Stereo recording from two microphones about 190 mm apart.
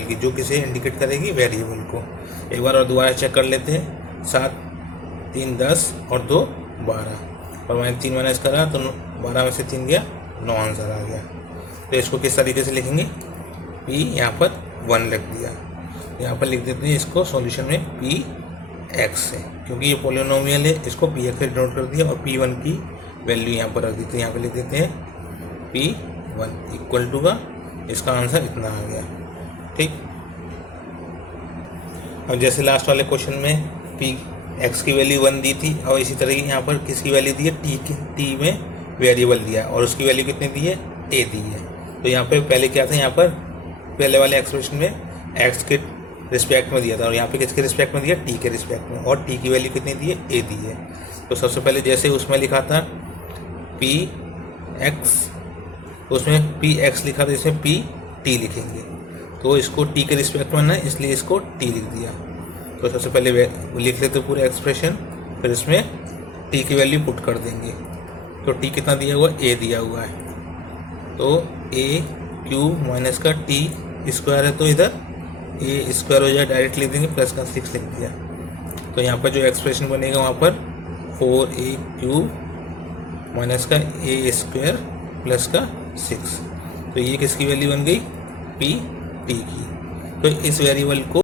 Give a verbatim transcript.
जो किसे इंडिकेट करेगी वेरिएबल को। एक बार और दोबारा चेक कर लेते हैं। सात तीन दस और दो बारह, और मैंने तीन माइनस करा तो बारह में से तीन गया, नौ आंसर आ गया। तो इसको किस तरीके से लिखेंगे, पी यहाँ पर वन लिख दिया, यहाँ पर लिख देते हैं इसको सॉल्यूशन में पी एक्स से, क्योंकि ये पॉलिनोमियल है, इसको पी एक्स से डिनोट कर दिया और पी वन की वैल्यू यहाँ पर रख दी। तो यहाँ पर लिख देते हैं पी वन इक्वल टू का इसका आंसर इतना आ गया। ठीक, अब जैसे लास्ट वाले क्वेश्चन में पी एक्स की वैल्यू वन दी थी, और इसी तरह यहाँ पर किसकी वैल्यू दी है, टी की, टी में वेरिएबल दिया और उसकी वैल्यू कितनी दी है, ए दी है। तो यहाँ पे पहले क्या था, यहाँ पर पहले वाले एक्सप्रेशन में एक्स के रिस्पेक्ट में दिया था और यहाँ पे किसके रिस्पेक्ट में दिया, टी के रिस्पेक्ट में, और टी की वैल्यू कितनी दी है, ए दी है। तो सबसे पहले जैसे उसमें लिखा था पी एक्स, उसमें पी एक्स लिखा था, इसमें पी टी लिखेंगे। तो इसको टी के रिस्पेक्ट में ना, इसलिए इसको टी लिख दिया। तो सबसे पहले लिख लेते पूरे एक्सप्रेशन, फिर इसमें टी की वैल्यू पुट कर देंगे। तो टी कितना दिया हुआ, ए दिया हुआ है, तो ए क्यूब माइनस का टी स्क्वायर है, तो इधर ए स्क्वायर हो जाए, डायरेक्ट लिख देंगे, प्लस का सिक्स लिख दिया। तो यहाँ पर जो एक्सप्रेशन बनेगा वहाँ पर फोर ए क्यूब माइनस का ए स्क्वायर प्लस का सिक्स। तो ये किसकी वैल्यू बन गई, पी टी की। तो इस वेरिएबल को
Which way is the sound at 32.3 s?
45° left (ahead or behind).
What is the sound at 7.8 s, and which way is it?
A man's voice, 50° left (ahead or behind).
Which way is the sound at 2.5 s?
50° left (ahead or behind).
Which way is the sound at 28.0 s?
55° left (ahead or behind).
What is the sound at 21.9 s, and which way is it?
A man's voice, 50° left (ahead or behind).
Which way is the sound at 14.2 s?
50° left (ahead or behind).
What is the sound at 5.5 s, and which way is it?
A man's voice, 50° left (ahead or behind).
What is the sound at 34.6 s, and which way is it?
A man's voice, 50° left (ahead or behind).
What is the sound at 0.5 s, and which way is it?
A man's voice, 50° left (ahead or behind).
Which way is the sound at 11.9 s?
55° left (ahead or behind).